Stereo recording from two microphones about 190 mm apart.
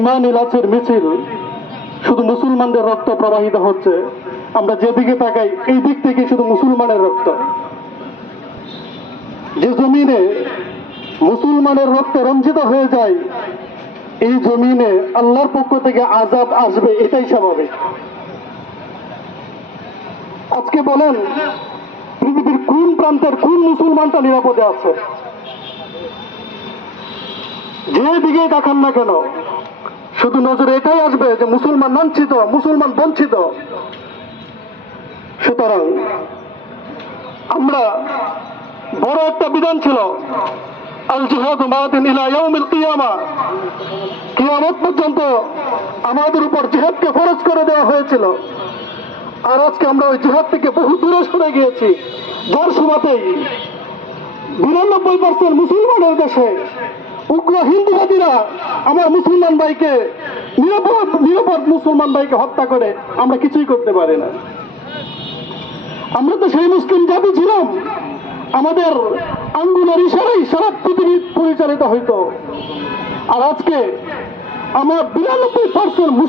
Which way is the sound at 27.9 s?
35° left (ahead or behind).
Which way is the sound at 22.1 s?
35° left (ahead or behind).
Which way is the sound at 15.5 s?
35° left (ahead or behind).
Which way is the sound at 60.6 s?
35° left (ahead or behind).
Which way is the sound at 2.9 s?
30° left (ahead or behind).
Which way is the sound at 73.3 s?
30° left (ahead or behind).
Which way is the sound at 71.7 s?
30° left (ahead or behind).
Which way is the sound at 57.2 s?
35° left (ahead or behind).